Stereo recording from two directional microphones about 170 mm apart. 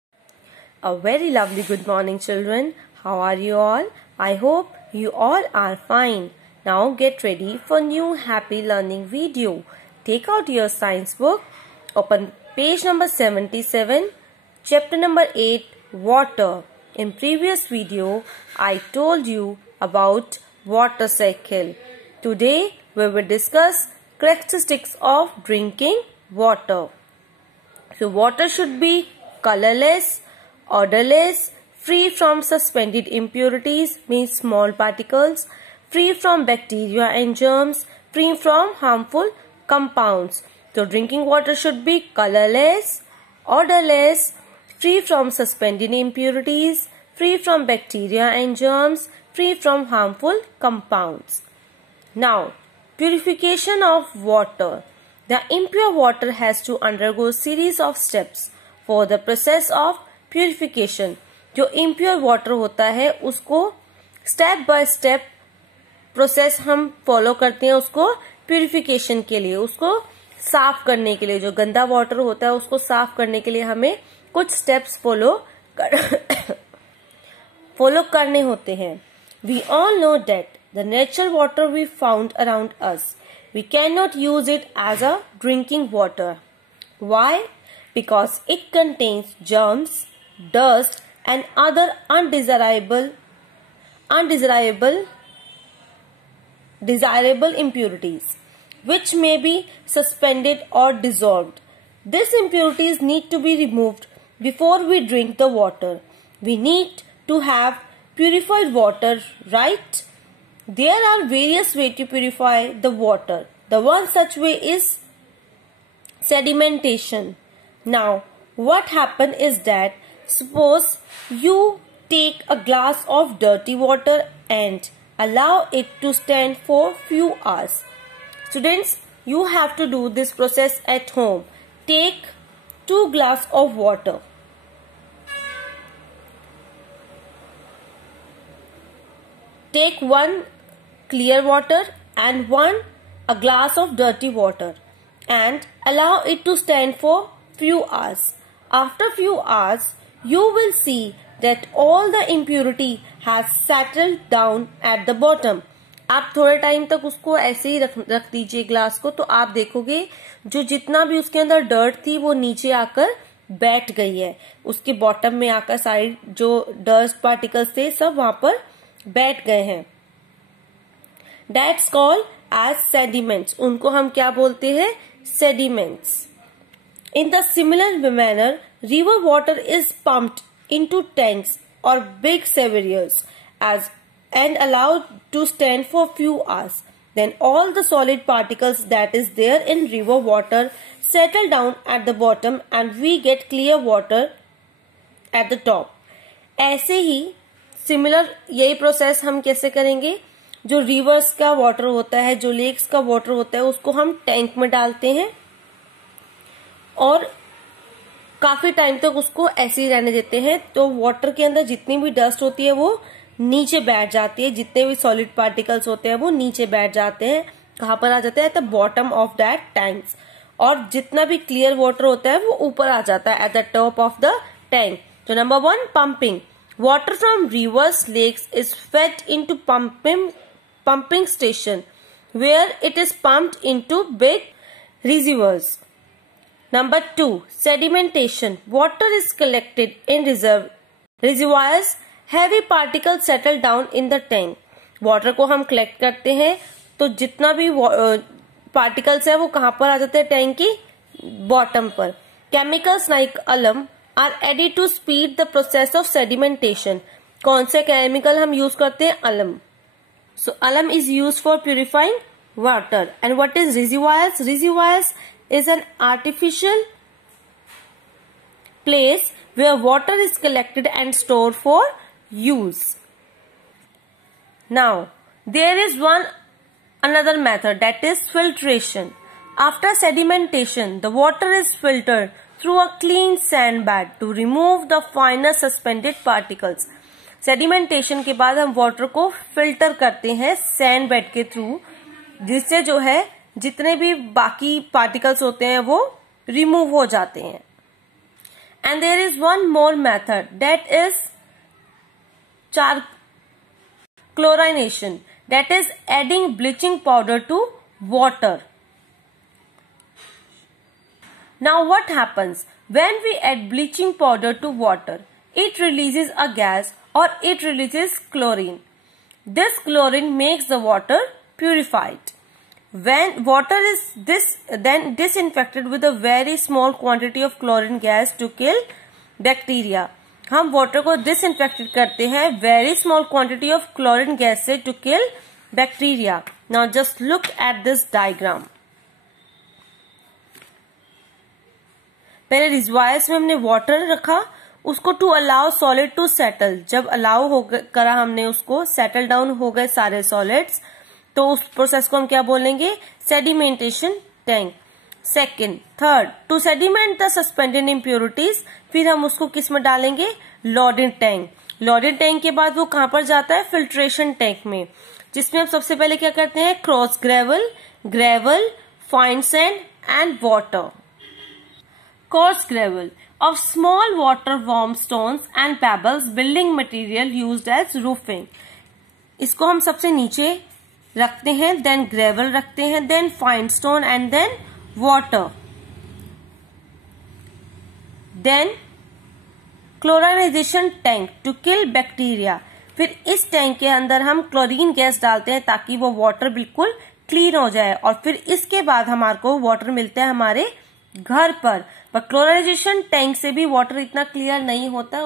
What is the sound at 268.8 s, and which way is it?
A woman's voice, 25° right (ahead or behind).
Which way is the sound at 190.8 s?
30° right (ahead or behind).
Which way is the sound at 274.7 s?
20° right (ahead or behind).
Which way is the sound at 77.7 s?
15° right (ahead or behind).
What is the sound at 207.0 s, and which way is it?
Speech, 30° right (ahead or behind).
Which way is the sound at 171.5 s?
30° right (ahead or behind).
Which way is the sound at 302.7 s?
10° right (ahead or behind).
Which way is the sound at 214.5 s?
30° right (ahead or behind).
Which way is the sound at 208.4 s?
30° right (ahead or behind).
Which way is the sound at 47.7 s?
20° right (ahead or behind).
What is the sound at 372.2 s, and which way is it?
A woman's voice, 15° right (ahead or behind).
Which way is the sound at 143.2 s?
25° right (ahead or behind).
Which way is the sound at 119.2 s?
25° right (ahead or behind).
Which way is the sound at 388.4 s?
20° right (ahead or behind).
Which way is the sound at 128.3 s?
20° right (ahead or behind).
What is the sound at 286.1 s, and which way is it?
A woman's voice, 15° right (ahead or behind).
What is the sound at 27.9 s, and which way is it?
A woman's voice, 15° right (ahead or behind).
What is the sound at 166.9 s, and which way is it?
A woman's voice, 30° right (ahead or behind).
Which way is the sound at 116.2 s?
30° right (ahead or behind).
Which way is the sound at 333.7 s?
10° right (ahead or behind).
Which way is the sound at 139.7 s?
25° right (ahead or behind).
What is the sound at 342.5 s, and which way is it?
A woman's voice, 20° right (ahead or behind).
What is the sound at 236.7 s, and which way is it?
Speech, 20° right (ahead or behind).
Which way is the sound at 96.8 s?
25° right (ahead or behind).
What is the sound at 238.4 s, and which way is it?
A woman's voice, 25° right (ahead or behind).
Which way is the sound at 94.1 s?
25° right (ahead or behind).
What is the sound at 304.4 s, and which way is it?
A woman's voice, 10° right (ahead or behind).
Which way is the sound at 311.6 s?
10° right (ahead or behind).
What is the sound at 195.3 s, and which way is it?
A woman's voice, 35° right (ahead or behind).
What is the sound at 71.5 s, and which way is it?
A woman's voice, 15° right (ahead or behind).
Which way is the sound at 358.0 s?
20° right (ahead or behind).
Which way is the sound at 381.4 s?
20° right (ahead or behind).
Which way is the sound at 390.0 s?
20° right (ahead or behind).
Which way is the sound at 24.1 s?
15° right (ahead or behind).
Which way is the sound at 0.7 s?
20° right (ahead or behind).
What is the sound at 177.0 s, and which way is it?
A woman's voice, 35° right (ahead or behind).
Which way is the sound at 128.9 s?
20° right (ahead or behind).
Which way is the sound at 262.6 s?
25° right (ahead or behind).